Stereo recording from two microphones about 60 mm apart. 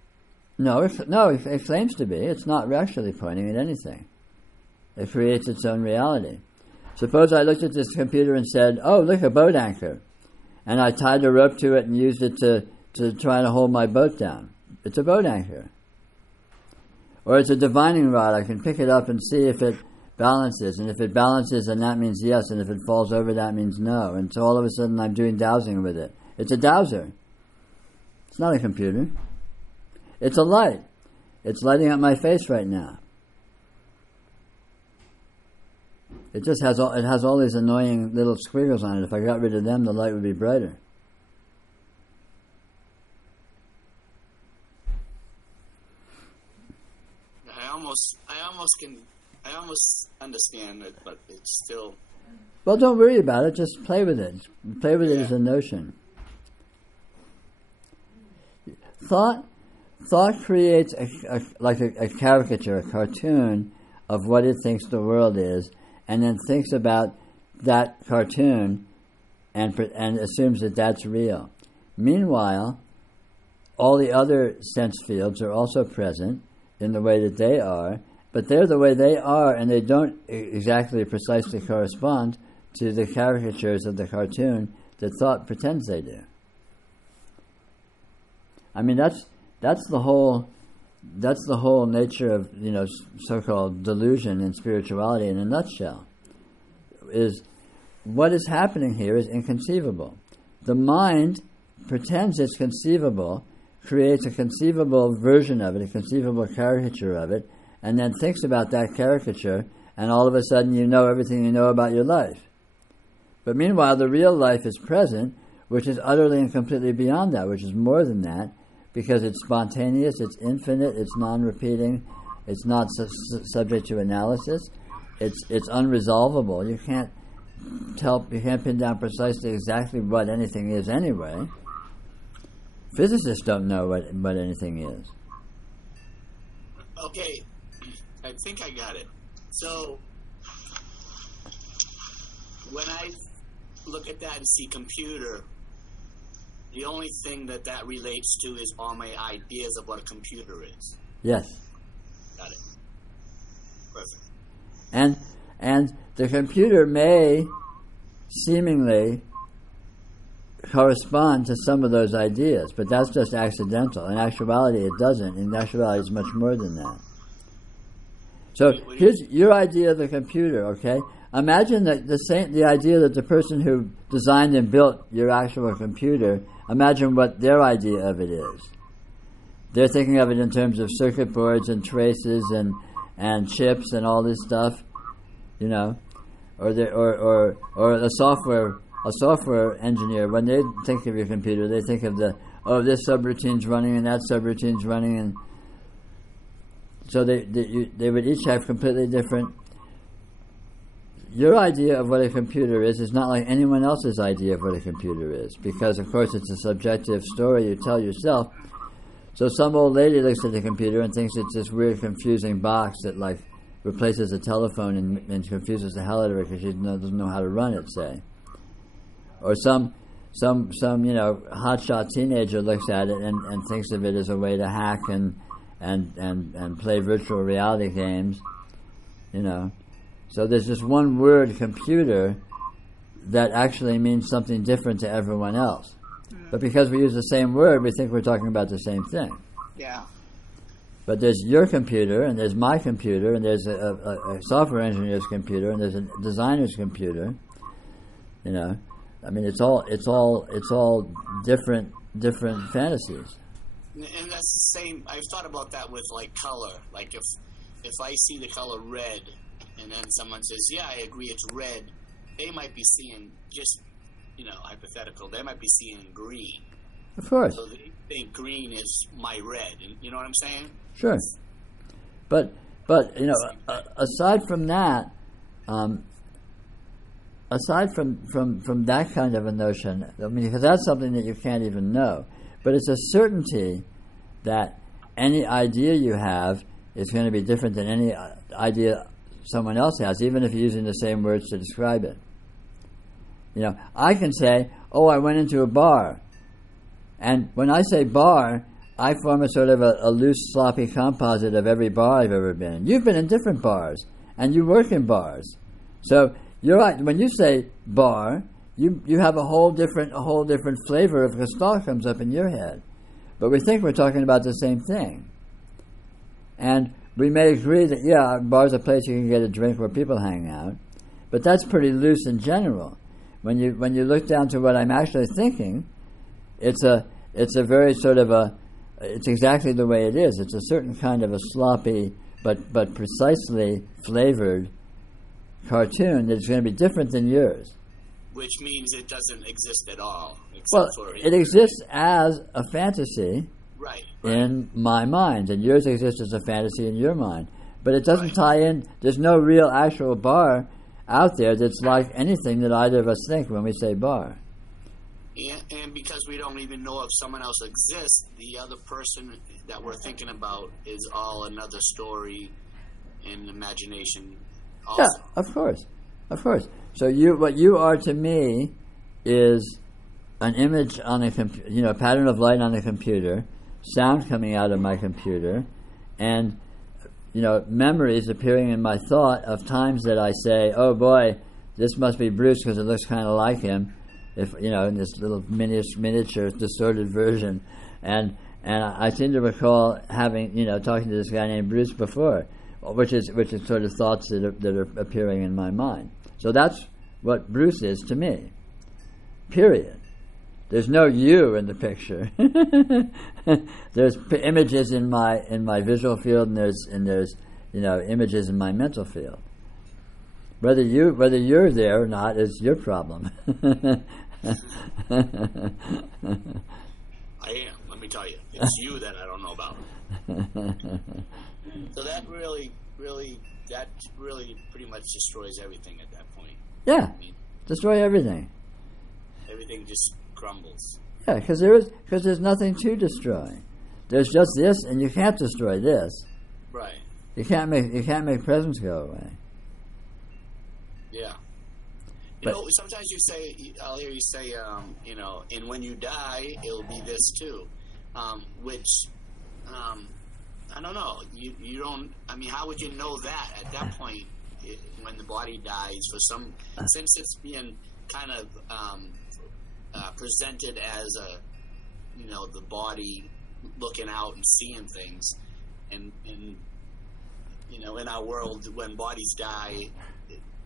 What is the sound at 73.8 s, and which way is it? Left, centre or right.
Speech, left.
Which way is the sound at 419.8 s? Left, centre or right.
Centre.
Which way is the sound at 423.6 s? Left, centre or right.
Right.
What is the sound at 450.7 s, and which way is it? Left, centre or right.
A man's voice, right.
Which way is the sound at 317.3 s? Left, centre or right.
Centre.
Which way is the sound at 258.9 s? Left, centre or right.
Right.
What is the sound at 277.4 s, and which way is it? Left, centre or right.
A man's voice, left.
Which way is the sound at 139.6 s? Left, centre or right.
Right.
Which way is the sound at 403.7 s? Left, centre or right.
Centre.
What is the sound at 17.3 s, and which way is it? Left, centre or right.
Speech, left.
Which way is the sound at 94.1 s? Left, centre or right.
Left.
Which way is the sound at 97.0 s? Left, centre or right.
Left.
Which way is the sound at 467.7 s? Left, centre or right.
Right.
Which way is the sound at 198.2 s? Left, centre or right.
Centre.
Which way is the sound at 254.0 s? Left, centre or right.
Right.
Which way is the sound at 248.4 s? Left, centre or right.
Left.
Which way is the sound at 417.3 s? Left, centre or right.
Right.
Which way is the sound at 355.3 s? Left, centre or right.
Right.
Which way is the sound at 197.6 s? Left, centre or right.
Left.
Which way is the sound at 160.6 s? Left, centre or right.
Centre.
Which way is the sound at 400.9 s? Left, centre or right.
Centre.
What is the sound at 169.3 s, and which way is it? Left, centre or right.
A man's voice, centre.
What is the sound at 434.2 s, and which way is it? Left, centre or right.
Speech, left.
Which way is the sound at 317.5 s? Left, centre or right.
Left.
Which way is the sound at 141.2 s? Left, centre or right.
Right.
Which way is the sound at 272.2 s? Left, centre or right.
Left.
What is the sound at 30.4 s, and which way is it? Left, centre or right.
Speech, left.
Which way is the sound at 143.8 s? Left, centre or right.
Right.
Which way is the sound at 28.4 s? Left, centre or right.
Left.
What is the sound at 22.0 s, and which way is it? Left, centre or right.
Speech, centre.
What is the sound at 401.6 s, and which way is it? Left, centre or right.
Speech, left.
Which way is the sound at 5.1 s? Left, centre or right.
Left.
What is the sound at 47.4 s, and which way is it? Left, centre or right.
A man's voice, right.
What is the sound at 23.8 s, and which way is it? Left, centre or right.
Speech, left.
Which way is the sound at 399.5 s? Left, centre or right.
Left.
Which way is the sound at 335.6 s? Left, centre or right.
Left.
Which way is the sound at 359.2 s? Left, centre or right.
Right.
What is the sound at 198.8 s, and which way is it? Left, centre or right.
A man's voice, left.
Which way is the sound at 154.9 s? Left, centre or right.
Left.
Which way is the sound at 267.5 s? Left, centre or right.
Right.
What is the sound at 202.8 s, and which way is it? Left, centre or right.
A man's voice, left.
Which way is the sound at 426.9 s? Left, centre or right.
Centre.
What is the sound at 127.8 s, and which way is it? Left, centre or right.
A man's voice, left.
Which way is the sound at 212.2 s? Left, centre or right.
Left.